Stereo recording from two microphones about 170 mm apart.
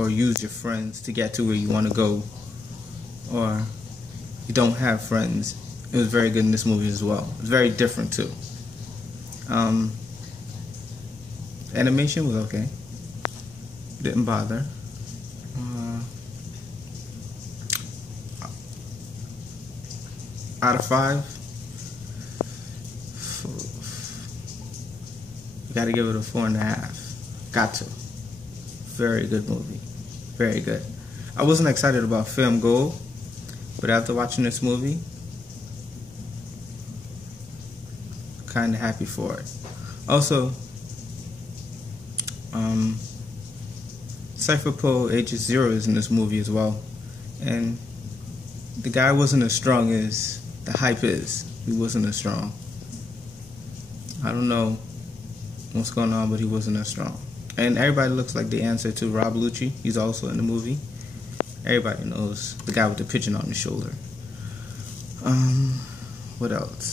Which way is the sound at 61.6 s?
15° right (ahead or behind).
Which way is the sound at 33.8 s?
10° right (ahead or behind).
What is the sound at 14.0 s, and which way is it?
Speech, 15° right (ahead or behind).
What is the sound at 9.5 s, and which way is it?
Speech, 15° right (ahead or behind).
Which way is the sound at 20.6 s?
15° right (ahead or behind).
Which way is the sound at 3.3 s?
10° right (ahead or behind).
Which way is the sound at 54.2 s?
15° right (ahead or behind).